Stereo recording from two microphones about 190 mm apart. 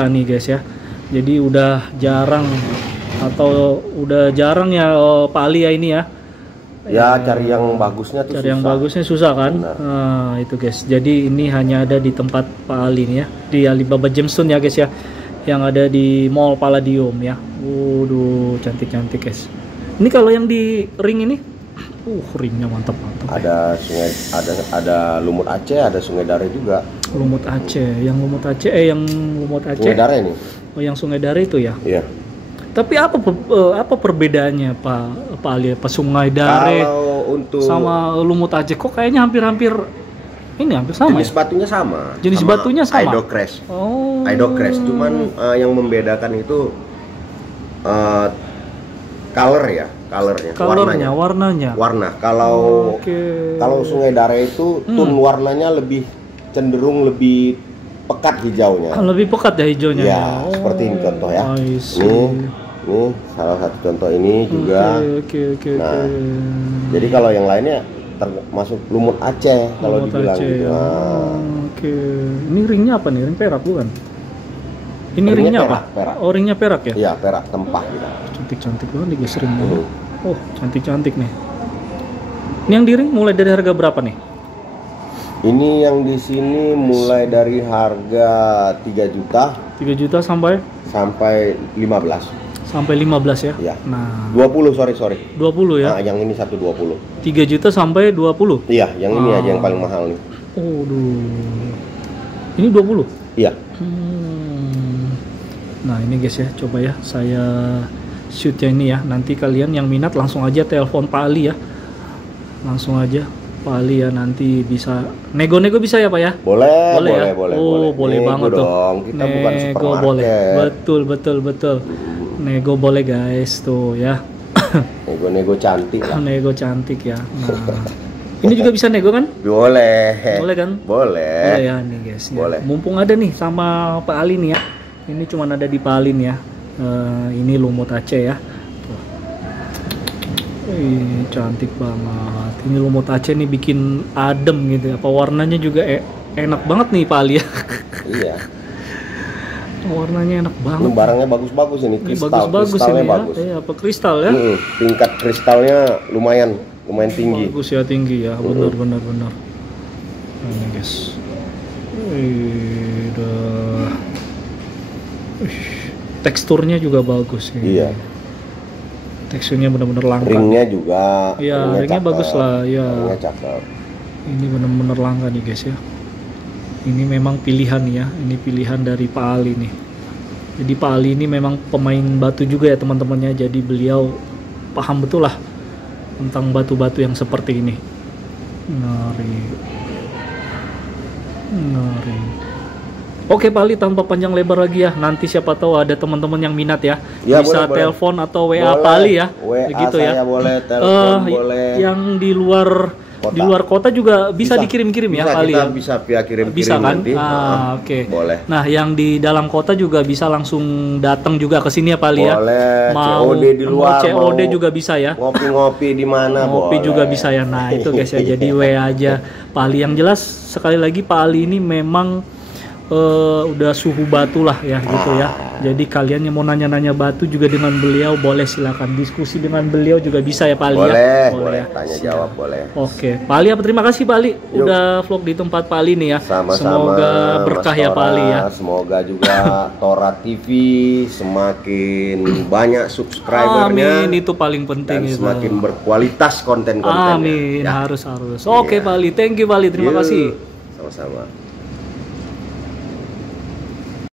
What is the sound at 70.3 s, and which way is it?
A man's voice, 5° left (ahead or behind).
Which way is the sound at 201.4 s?
20° left (ahead or behind).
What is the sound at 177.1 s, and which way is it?
Speech, 5° left (ahead or behind).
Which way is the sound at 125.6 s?
25° left (ahead or behind).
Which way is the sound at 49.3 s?
10° right (ahead or behind).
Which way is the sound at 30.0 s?
20° left (ahead or behind).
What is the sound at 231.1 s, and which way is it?
A man's voice, 5° right (ahead or behind).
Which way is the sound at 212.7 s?
10° right (ahead or behind).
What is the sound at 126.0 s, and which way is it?
Speech, 5° left (ahead or behind).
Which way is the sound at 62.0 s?
20° left (ahead or behind).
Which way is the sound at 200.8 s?
5° left (ahead or behind).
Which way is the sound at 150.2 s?
5° left (ahead or behind).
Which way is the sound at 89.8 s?
10° left (ahead or behind).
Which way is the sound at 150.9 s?
30° left (ahead or behind).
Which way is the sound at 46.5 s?
5° right (ahead or behind).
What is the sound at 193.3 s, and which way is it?
A man's voice, 5° right (ahead or behind).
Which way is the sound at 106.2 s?
5° right (ahead or behind).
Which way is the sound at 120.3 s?
20° left (ahead or behind).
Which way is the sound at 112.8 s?
Centre (ahead or behind).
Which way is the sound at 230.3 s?
Centre (ahead or behind).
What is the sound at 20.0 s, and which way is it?
Speech, 10° right (ahead or behind).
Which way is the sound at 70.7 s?
25° left (ahead or behind).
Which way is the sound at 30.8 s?
5° left (ahead or behind).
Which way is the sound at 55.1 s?
30° left (ahead or behind).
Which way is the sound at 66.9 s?
10° left (ahead or behind).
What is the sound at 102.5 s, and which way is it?
Speech, centre (ahead or behind).